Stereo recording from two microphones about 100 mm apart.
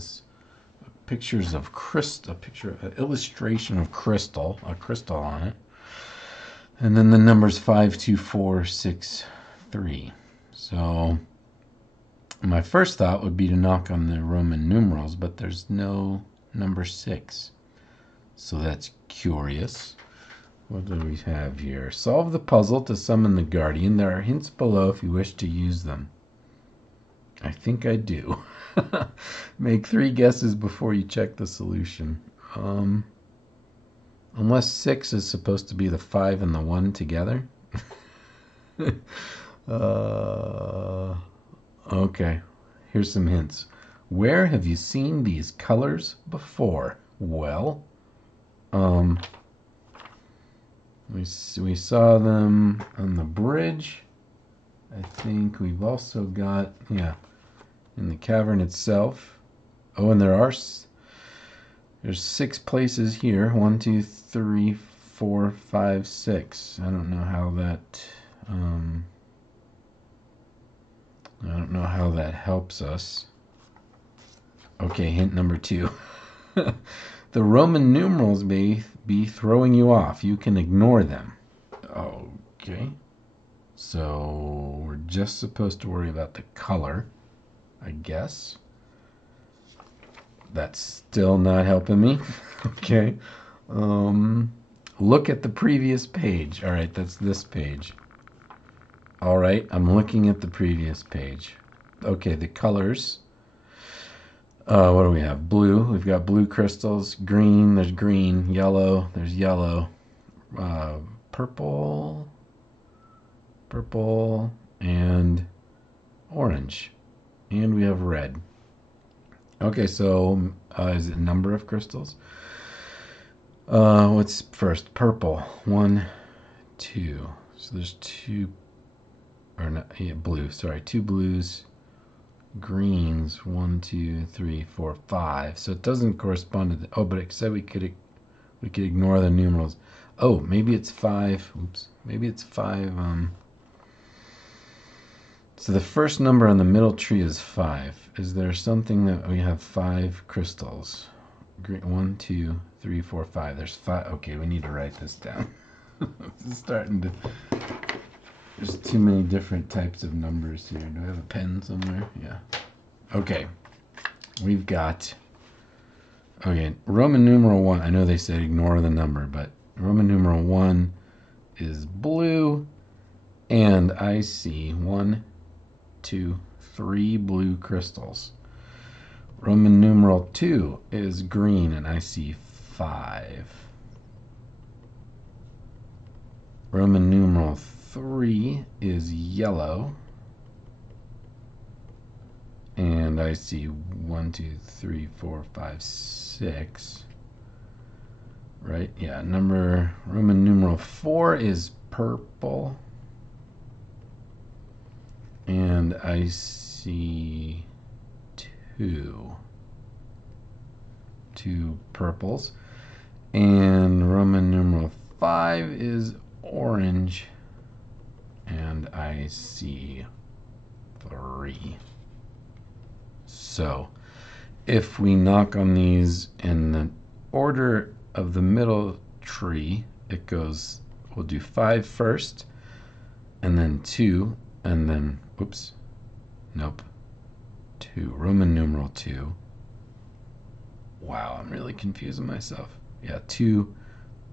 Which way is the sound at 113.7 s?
10° right (ahead or behind).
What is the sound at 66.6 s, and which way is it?
Speech, 5° right (ahead or behind).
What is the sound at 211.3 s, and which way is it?
Speech, 5° right (ahead or behind).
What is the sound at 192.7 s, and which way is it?
Speech, 10° right (ahead or behind).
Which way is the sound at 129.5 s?
10° right (ahead or behind).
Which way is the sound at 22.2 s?
10° right (ahead or behind).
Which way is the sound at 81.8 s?
5° right (ahead or behind).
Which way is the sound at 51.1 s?
5° right (ahead or behind).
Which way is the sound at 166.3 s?
5° right (ahead or behind).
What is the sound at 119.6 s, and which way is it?
Speech, 5° right (ahead or behind).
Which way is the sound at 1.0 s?
5° left (ahead or behind).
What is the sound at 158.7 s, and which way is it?
Speech, 25° right (ahead or behind).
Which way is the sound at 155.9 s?
10° right (ahead or behind).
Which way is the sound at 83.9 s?
10° right (ahead or behind).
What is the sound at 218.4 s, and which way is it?
Speech, 10° right (ahead or behind).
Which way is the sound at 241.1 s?
5° right (ahead or behind).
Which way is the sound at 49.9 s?
15° right (ahead or behind).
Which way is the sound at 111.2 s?
5° right (ahead or behind).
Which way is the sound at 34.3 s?
5° right (ahead or behind).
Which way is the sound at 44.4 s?
10° right (ahead or behind).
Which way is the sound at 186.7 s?
5° right (ahead or behind).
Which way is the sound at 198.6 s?
5° right (ahead or behind).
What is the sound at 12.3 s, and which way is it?
Speech, centre (ahead or behind).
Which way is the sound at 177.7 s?
10° right (ahead or behind).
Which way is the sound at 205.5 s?
10° right (ahead or behind).